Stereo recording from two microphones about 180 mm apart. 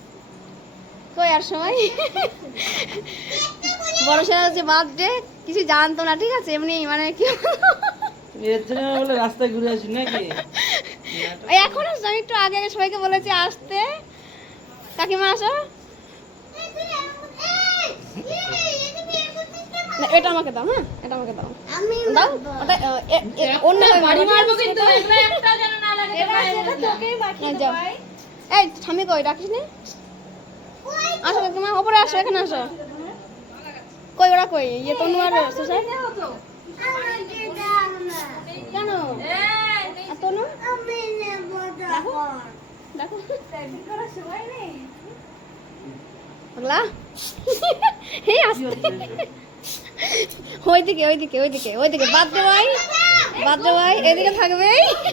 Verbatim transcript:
কই আর সবাই বড় ছেলে হচ্ছে বার্থডে, কিছু জানতো না, ঠিক আছে, এমনি মানে কি এর জন্য বলে রাস্তায় ঘুরে আসি নাকি এখন আসছি, আমি একটু আগে আগে সবাইকে বলেছি আসতে। কাকিমা আসো, এটা আমাকে দাও, হ্যাঁ এটা আমাকে দাও, দাও ওটা অন্য বাড়ি মারবো কিন্তু এগুলা একটা যেন না লাগে, এটা তোকেই বাকি তো ভাই। এই থামি কই রাখিস নি, আসো কাকিমা উপরে আসো, এখানে আসো। কই ওরা কই ইয়ে তনু আর সুসাই কেন এই তনু আমি নেব, দেখো দেখো প্র্যাকটিস করার সময় নেই পাগলা। হে আসতে ওইদিকে ওইদিকে ওইদিকে ওইদিকে বাদ দে ভাই, বাদ দে ভাই, এদিকে থাকবে।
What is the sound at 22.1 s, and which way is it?
A woman's voice, 30° right (ahead or behind).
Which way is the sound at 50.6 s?
35° right (ahead or behind).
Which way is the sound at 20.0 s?
25° right (ahead or behind).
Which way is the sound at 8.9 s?
20° right (ahead or behind).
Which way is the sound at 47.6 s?
Centre (ahead or behind).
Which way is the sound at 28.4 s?
20° right (ahead or behind).